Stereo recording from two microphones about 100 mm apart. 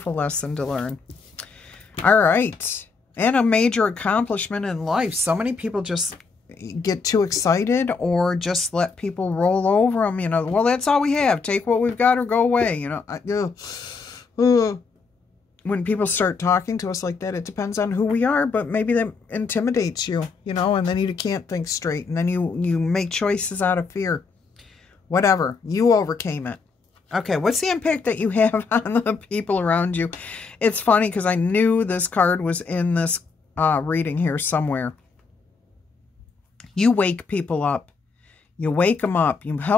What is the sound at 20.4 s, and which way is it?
Speech, 60° left (ahead or behind).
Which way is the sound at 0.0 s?
15° left (ahead or behind).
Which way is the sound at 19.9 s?
45° left (ahead or behind).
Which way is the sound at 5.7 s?
5° right (ahead or behind).